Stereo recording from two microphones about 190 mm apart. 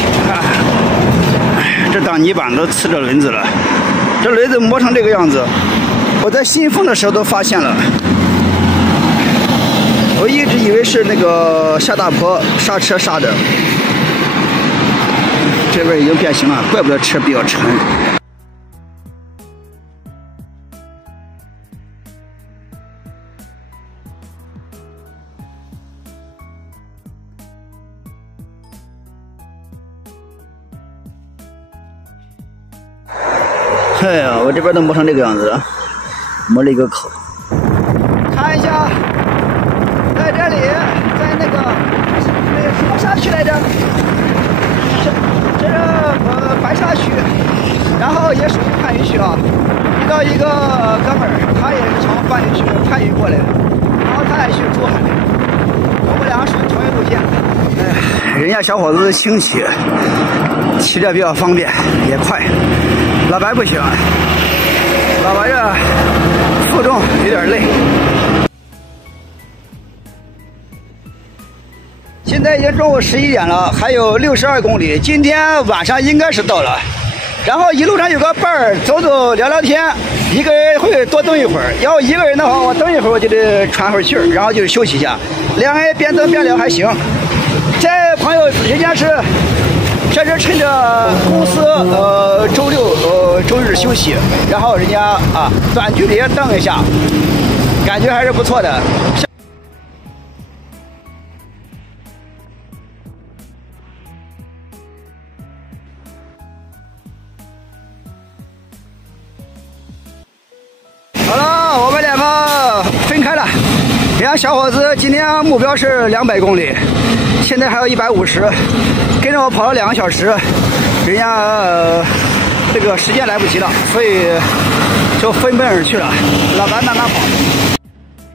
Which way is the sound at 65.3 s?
5° left (ahead or behind).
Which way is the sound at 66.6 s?
10° left (ahead or behind).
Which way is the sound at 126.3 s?
30° left (ahead or behind).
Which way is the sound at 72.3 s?
5° left (ahead or behind).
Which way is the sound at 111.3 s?
5° left (ahead or behind).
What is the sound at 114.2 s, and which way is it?
Speech, 10° left (ahead or behind).